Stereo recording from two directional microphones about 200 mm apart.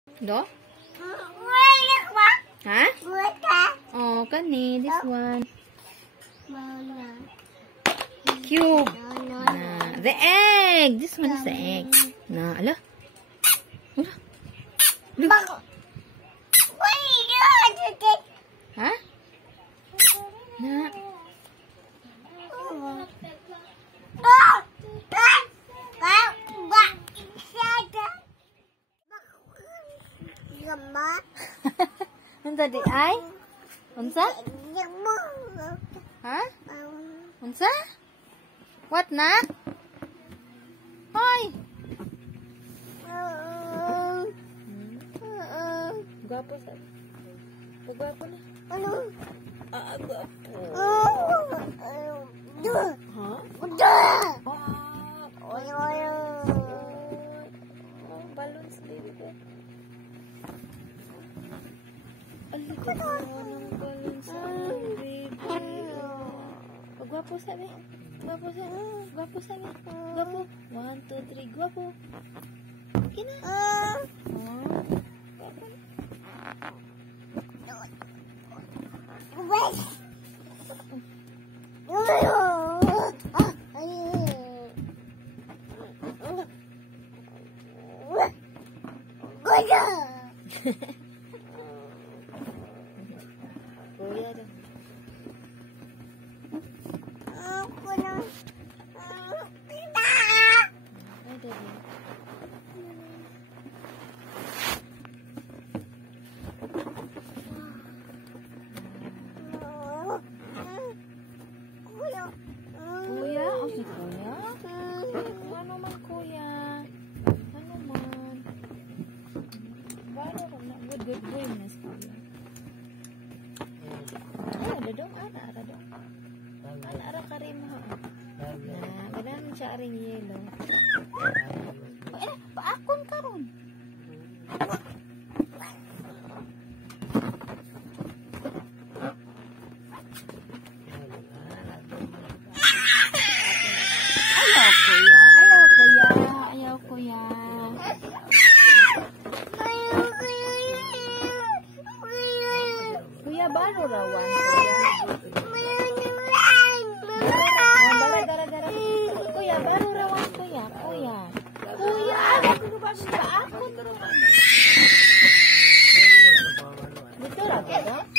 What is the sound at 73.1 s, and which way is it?
Speech, 30° left (ahead or behind).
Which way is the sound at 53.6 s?
15° left (ahead or behind).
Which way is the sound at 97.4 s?
15° left (ahead or behind).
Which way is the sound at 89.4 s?
15° left (ahead or behind).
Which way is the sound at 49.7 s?
30° left (ahead or behind).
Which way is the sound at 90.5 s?
30° left (ahead or behind).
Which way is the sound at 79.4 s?
25° left (ahead or behind).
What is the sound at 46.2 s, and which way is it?
Music, 30° left (ahead or behind).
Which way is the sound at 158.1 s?
30° left (ahead or behind).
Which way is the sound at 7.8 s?
Centre (ahead or behind).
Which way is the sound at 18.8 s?
25° right (ahead or behind).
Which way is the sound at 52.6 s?
15° left (ahead or behind).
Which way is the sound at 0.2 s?
40° right (ahead or behind).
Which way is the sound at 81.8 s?
10° left (ahead or behind).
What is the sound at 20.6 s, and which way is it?
Speech, 35° right (ahead or behind).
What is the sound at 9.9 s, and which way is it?
Speech, 35° right (ahead or behind).